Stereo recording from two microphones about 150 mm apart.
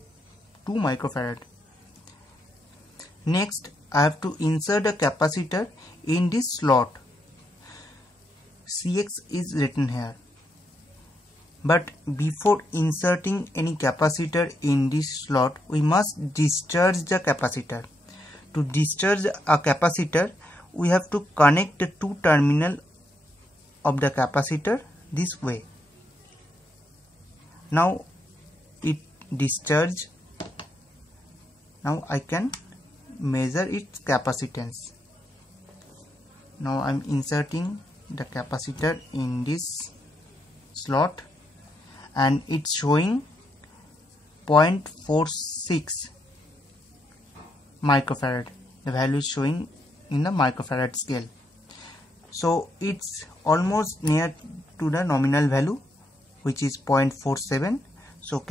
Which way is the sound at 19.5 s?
10° left (ahead or behind).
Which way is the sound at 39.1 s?
25° left (ahead or behind).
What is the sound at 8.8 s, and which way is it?
Speech, 25° left (ahead or behind).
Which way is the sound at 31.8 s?
20° left (ahead or behind).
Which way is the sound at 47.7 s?
25° left (ahead or behind).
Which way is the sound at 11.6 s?
20° left (ahead or behind).